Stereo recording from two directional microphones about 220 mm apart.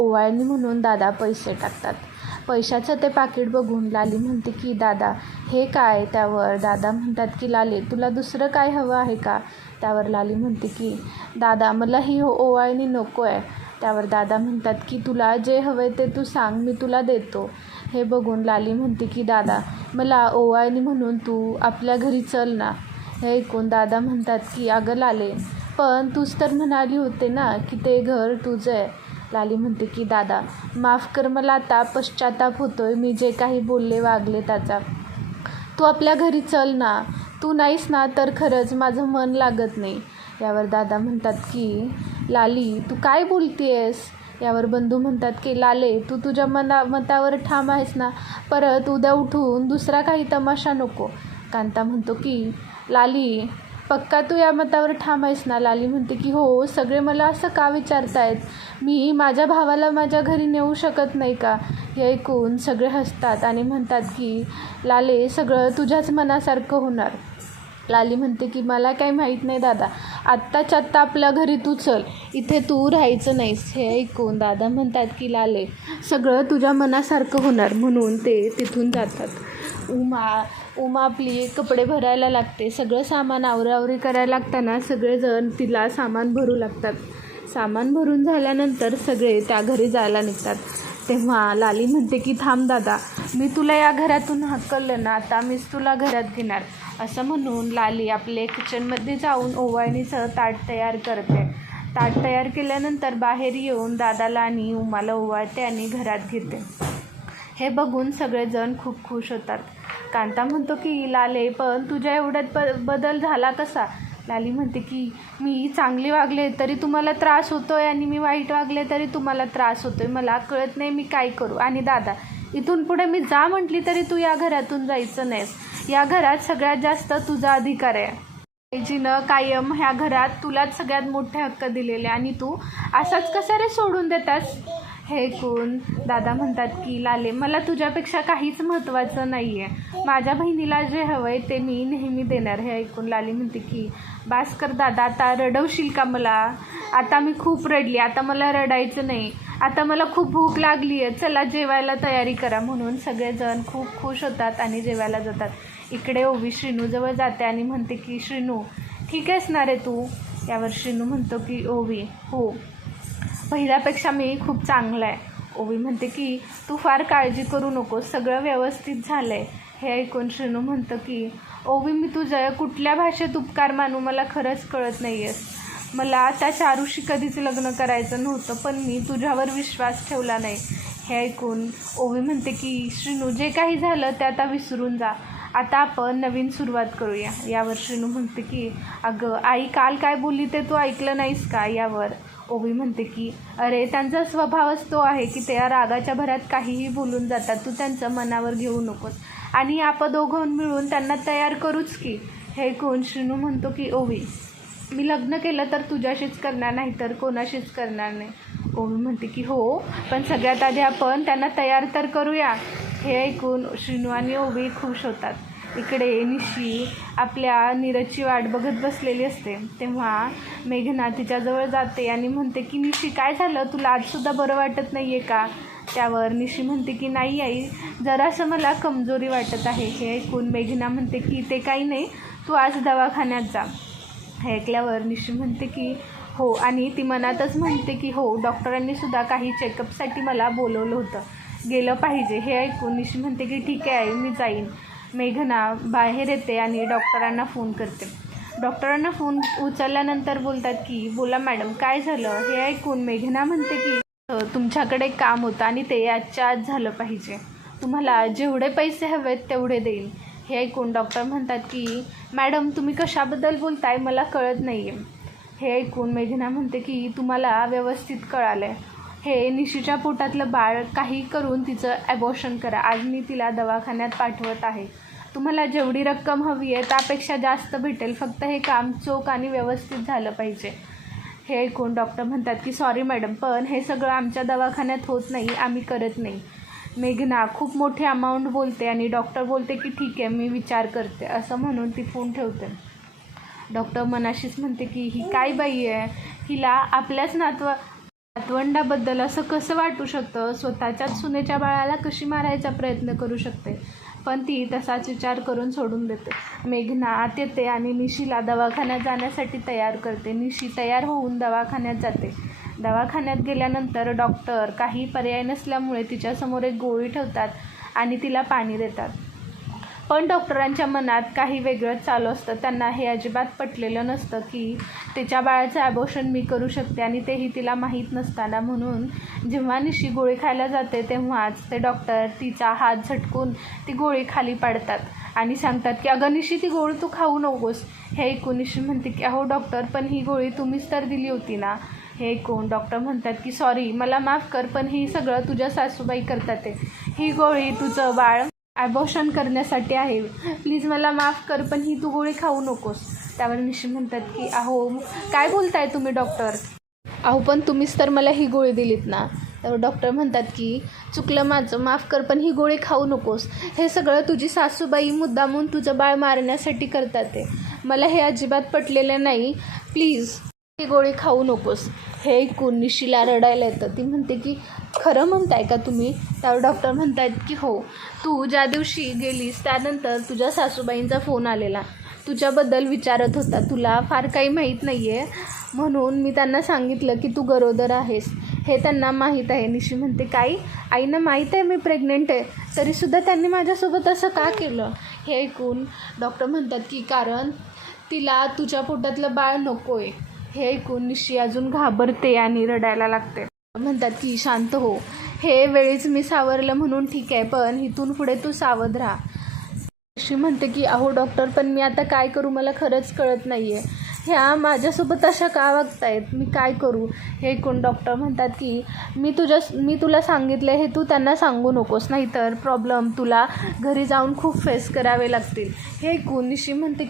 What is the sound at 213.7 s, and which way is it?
A woman's voice, 5° right (ahead or behind).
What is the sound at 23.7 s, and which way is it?
A woman's voice, 20° right (ahead or behind).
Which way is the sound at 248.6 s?
Centre (ahead or behind).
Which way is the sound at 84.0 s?
Centre (ahead or behind).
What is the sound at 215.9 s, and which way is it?
A woman's voice, 5° right (ahead or behind).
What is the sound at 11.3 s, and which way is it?
A woman's voice, 20° right (ahead or behind).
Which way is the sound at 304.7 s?
5° right (ahead or behind).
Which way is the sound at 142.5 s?
5° right (ahead or behind).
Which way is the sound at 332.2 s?
5° right (ahead or behind).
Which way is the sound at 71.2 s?
20° right (ahead or behind).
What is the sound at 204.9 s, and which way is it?
A woman's voice, 5° right (ahead or behind).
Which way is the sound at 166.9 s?
5° right (ahead or behind).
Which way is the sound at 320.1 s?
5° right (ahead or behind).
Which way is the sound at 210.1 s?
5° right (ahead or behind).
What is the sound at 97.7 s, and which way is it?
A woman's voice, centre (ahead or behind).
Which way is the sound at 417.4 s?
5° right (ahead or behind).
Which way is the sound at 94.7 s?
15° right (ahead or behind).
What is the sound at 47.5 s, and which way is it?
A woman's voice, 20° right (ahead or behind).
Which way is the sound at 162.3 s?
10° right (ahead or behind).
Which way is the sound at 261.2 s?
Centre (ahead or behind).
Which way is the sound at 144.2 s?
5° right (ahead or behind).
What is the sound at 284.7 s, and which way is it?
A woman's voice, 5° right (ahead or behind).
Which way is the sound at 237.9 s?
5° right (ahead or behind).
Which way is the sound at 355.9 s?
5° right (ahead or behind).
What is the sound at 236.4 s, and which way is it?
A woman's voice, 10° right (ahead or behind).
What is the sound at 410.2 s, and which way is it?
A woman's voice, 15° right (ahead or behind).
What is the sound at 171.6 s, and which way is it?
A woman's voice, 5° right (ahead or behind).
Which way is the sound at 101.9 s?
10° right (ahead or behind).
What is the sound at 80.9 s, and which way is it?
A woman's voice, 25° right (ahead or behind).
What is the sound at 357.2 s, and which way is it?
A woman's voice, 15° right (ahead or behind).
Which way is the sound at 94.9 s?
15° right (ahead or behind).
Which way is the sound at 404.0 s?
15° right (ahead or behind).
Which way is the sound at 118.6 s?
5° right (ahead or behind).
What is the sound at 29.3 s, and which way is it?
A woman's voice, 20° right (ahead or behind).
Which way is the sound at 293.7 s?
5° right (ahead or behind).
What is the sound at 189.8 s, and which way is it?
A woman's voice, 5° right (ahead or behind).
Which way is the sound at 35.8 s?
20° right (ahead or behind).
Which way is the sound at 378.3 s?
Centre (ahead or behind).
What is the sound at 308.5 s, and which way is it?
A woman's voice, 5° right (ahead or behind).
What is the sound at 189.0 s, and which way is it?
A woman's voice, 5° right (ahead or behind).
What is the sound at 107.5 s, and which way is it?
A woman's voice, 10° right (ahead or behind).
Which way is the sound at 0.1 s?
20° right (ahead or behind).